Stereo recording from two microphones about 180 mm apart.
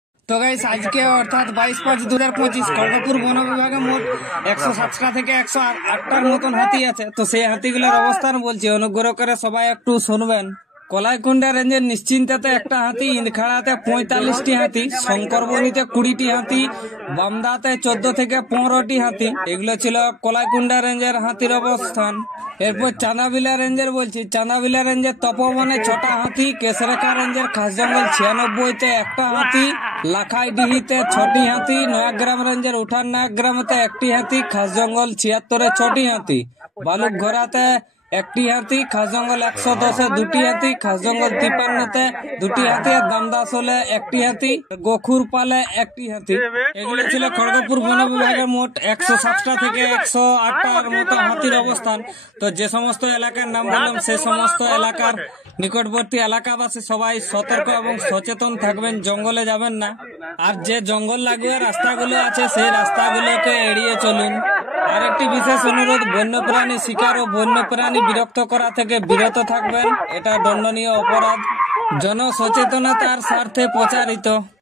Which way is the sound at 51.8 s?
30° right (ahead or behind).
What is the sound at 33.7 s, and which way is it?
Speech, centre (ahead or behind).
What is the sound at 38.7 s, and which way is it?
A woman's voice, centre (ahead or behind).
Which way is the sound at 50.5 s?
Centre (ahead or behind).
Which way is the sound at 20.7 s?
55° right (ahead or behind).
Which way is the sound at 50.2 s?
25° right (ahead or behind).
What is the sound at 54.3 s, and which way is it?
A woman's voice, centre (ahead or behind).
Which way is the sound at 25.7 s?
Centre (ahead or behind).